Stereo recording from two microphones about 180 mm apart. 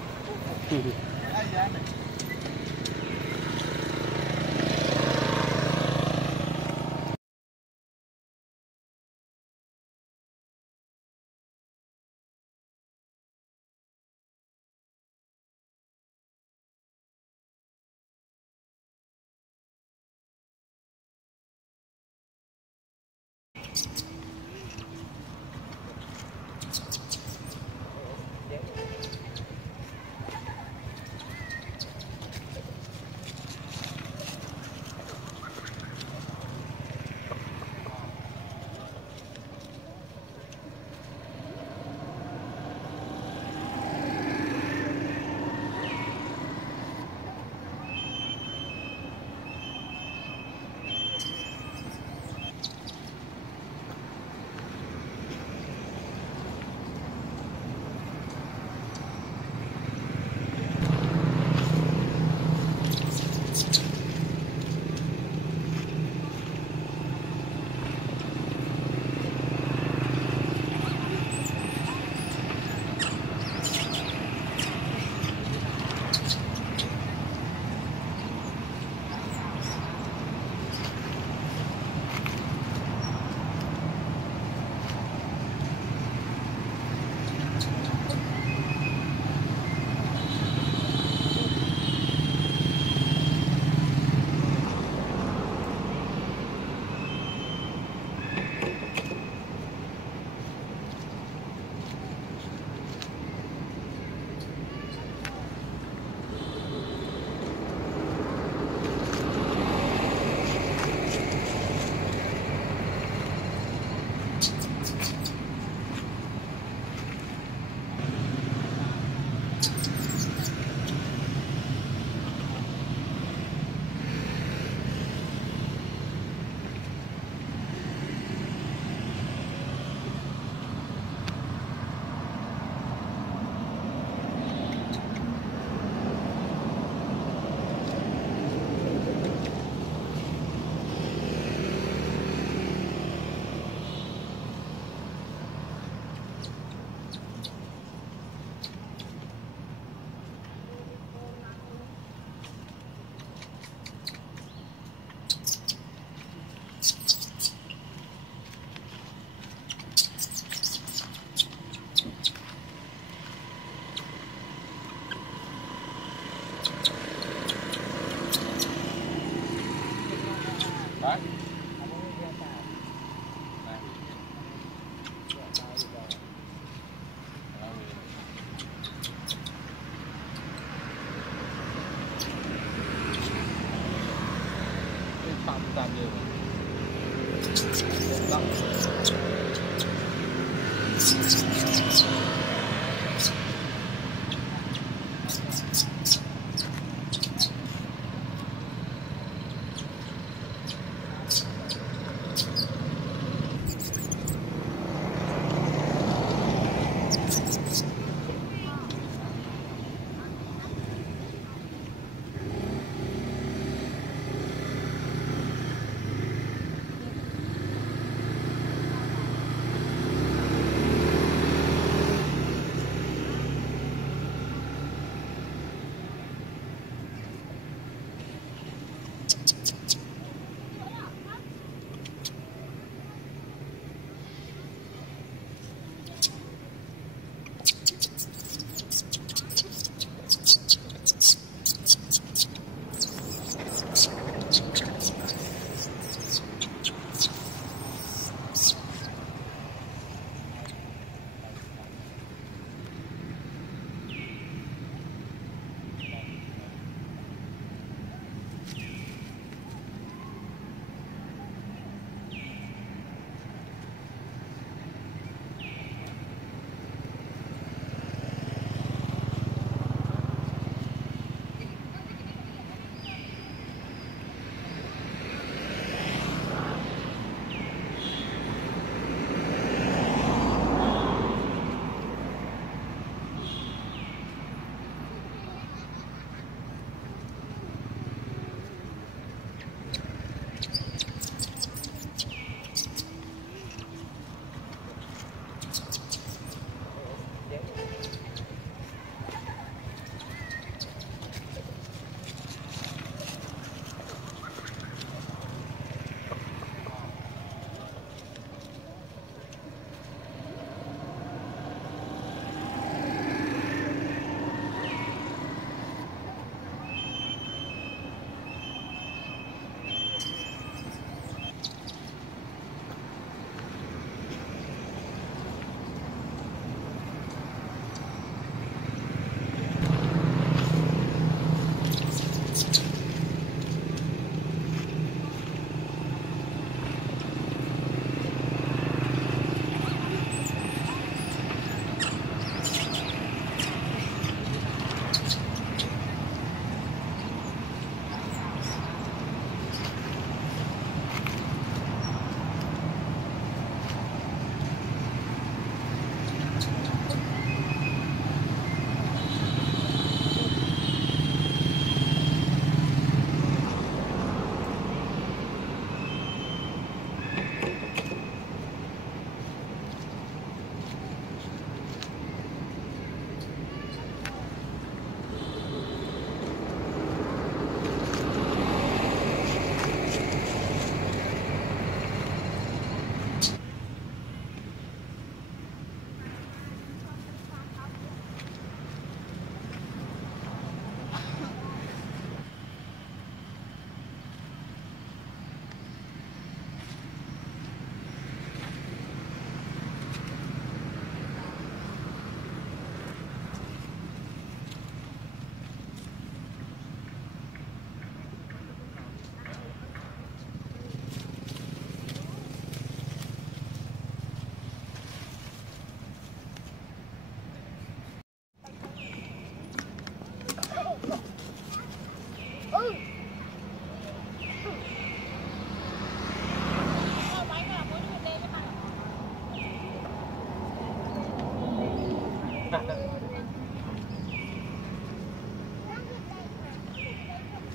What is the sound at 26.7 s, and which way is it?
Bird, 5° left (ahead or behind).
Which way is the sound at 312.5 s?
40° left (ahead or behind).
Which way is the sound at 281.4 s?
40° right (ahead or behind).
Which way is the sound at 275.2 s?
65° left (ahead or behind).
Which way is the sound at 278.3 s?
65° left (ahead or behind).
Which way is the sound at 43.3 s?
40° left (ahead or behind).